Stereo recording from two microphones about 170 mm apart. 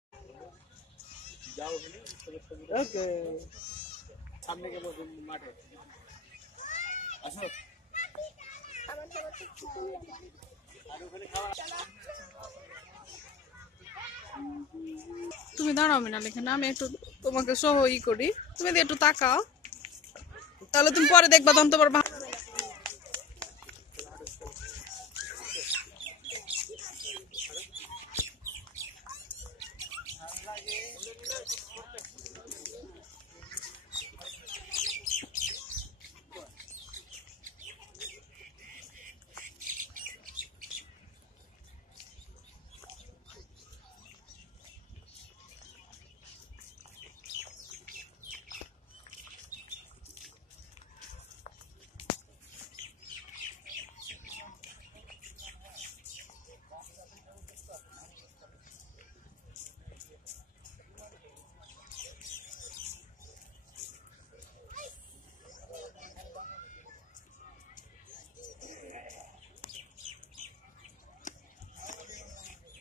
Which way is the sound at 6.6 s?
45° left (ahead or behind).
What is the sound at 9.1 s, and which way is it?
A child's voice, 45° left (ahead or behind).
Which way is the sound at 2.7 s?
40° left (ahead or behind).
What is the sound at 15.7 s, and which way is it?
Speech, 10° left (ahead or behind).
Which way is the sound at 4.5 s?
30° left (ahead or behind).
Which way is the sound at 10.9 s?
20° left (ahead or behind).